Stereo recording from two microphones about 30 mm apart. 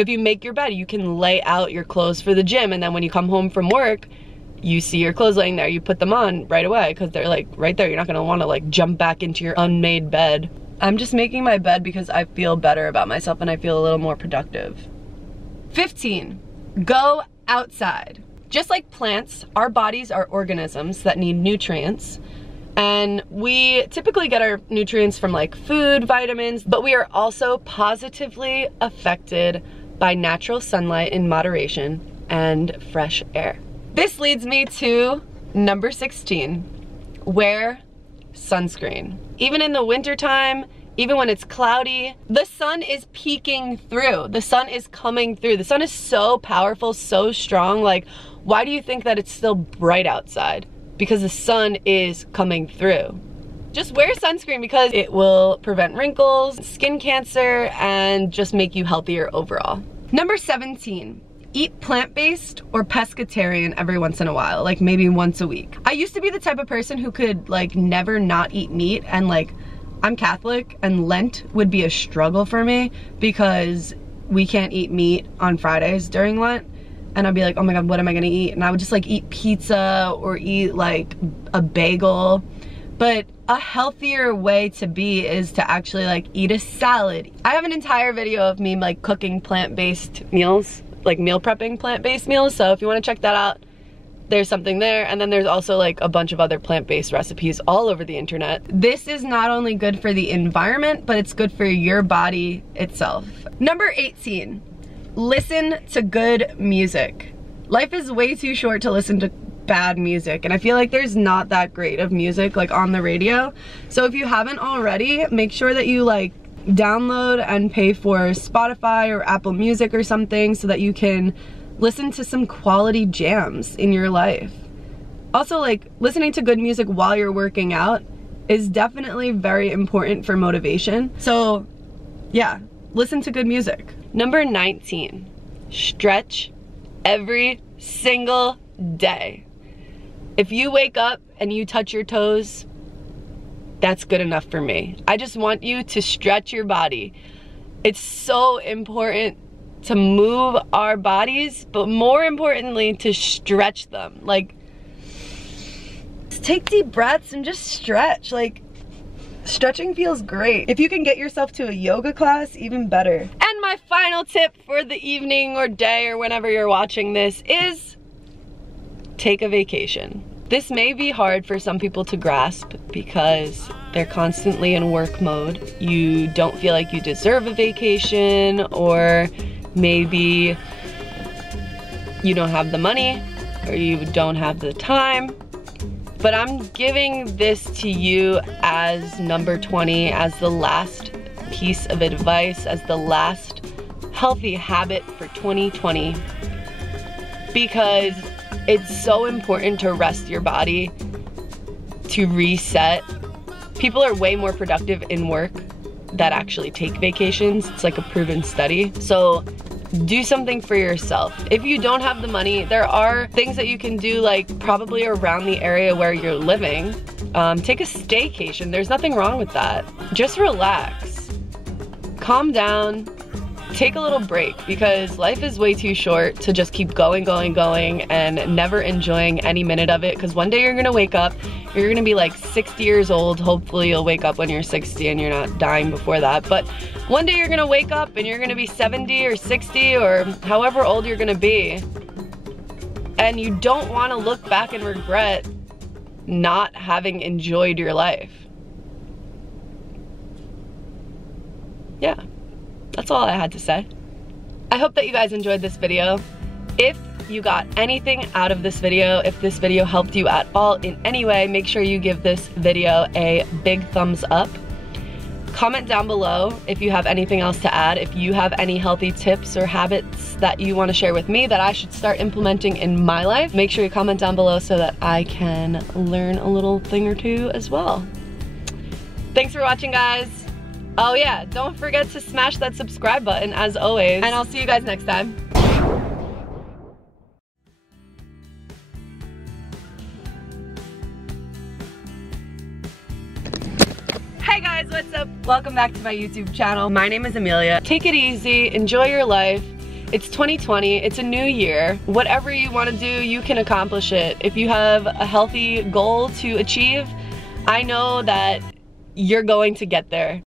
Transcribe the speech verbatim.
If you make your bed, you can lay out your clothes for the gym, and then when you come home from work, you see your clothes laying there, you put them on right away because they're like right there. You're not gonna wanna like jump back into your unmade bed. I'm just making my bed because I feel better about myself and I feel a little more productive. fifteen, go outside. Just like plants, our bodies are organisms that need nutrients. And we typically get our nutrients from like food, vitamins, but we are also positively affected by natural sunlight in moderation and fresh air. This leads me to number sixteen, wear sunscreen. Even in the wintertime, even when it's cloudy, the sun is peeking through. The sun is coming through. The sun is so powerful, so strong. Like, why do you think that it's still bright outside? Because the sun is coming through. Just wear sunscreen because it will prevent wrinkles, skin cancer, and just make you healthier overall. Number seventeen, eat plant-based or pescatarian every once in a while, like maybe once a week. I used to be the type of person who could like never not eat meat, and like I'm Catholic and Lent would be a struggle for me because we can't eat meat on Fridays during Lent. And I'd be like, oh my God, what am I gonna eat? And I would just like eat pizza or eat like a bagel. But a healthier way to be is to actually like eat a salad. I have an entire video of me like cooking plant-based meals, like meal prepping plant-based meals. So if you wanna check that out, there's something there. And then there's also like a bunch of other plant-based recipes all over the internet. This is not only good for the environment, but it's good for your body itself. Number eighteen. Listen to good music. Life is way too short to listen to bad music, and I feel like there's not that great of music like on the radio. So if you haven't already, make sure that you like download and pay for Spotify or Apple Music or something so that you can listen to some quality jams in your life. Also, like, listening to good music while you're working out is definitely very important for motivation. So yeah, listen to good music. Number nineteen, stretch every single day. If you wake up and you touch your toes, that's good enough for me. I just want you to stretch your body. It's so important to move our bodies, but more importantly, to stretch them. Like, just take deep breaths and just stretch. Like, stretching feels great. If you can get yourself to a yoga class, even better. And my final tip for the evening or day or whenever you're watching this is Take a vacation. This may be hard for some people to grasp because they're constantly in work mode. You don't feel like you deserve a vacation, or maybe you don't have the money or you don't have the time. But I'm giving this to you as number twenty, as the last piece of advice, as the last healthy habit for twenty twenty, because it's so important to rest your body, to reset. People are way more productive in work that actually take vacations. It's like a proven study. So do something for yourself. If you don't have the money, there are things that you can do, like probably around the area where you're living. Um, take a staycation. There's nothing wrong with that. Just relax. Calm down. Take a little break, because life is way too short to just keep going, going, going and never enjoying any minute of it, because one day you're gonna wake up, you're gonna be like sixty years old. Hopefully you'll wake up when you're sixty and you're not dying before that, but one day you're gonna wake up and you're gonna be seventy or sixty or however old you're gonna be, and you don't wanna look back and regret not having enjoyed your life. Yeah. That's all I had to say. I hope that you guys enjoyed this video. If you got anything out of this video, if this video helped you at all in any way, make sure you give this video a big thumbs up. Comment down below if you have anything else to add, if you have any healthy tips or habits that you want to share with me that I should start implementing in my life. Make sure you comment down below so that I can learn a little thing or two as well. Thanks for watching, guys. Oh yeah, don't forget to smash that subscribe button as always, and I'll see you guys next time. Hey guys, what's up? Welcome back to my YouTube channel. My name is Amelia. Take it easy, enjoy your life. It's twenty twenty, it's a new year. Whatever you want to do, you can accomplish it. If you have a healthy goal to achieve, I know that you're going to get there.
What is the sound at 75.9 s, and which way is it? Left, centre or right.
Speech, centre.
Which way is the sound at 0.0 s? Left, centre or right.
Centre.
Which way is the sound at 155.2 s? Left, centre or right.
Centre.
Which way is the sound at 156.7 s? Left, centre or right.
Centre.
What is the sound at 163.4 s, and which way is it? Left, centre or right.
Speech, centre.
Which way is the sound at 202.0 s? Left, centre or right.
Centre.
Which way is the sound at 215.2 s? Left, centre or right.
Centre.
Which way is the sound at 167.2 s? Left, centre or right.
Centre.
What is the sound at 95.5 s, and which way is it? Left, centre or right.
A woman's voice, centre.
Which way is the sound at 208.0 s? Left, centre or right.
Centre.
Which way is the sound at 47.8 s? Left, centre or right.
Centre.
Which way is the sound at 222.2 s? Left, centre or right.
Centre.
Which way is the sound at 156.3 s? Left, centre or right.
Centre.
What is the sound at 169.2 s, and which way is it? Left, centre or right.
A woman's voice, centre.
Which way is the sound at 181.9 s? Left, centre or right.
Centre.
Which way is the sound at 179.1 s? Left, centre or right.
Centre.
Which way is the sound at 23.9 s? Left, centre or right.
Centre.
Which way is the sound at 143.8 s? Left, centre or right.
Centre.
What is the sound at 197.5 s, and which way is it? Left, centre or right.
Speech, centre.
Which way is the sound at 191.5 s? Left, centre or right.
Centre.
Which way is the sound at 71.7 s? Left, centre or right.
Centre.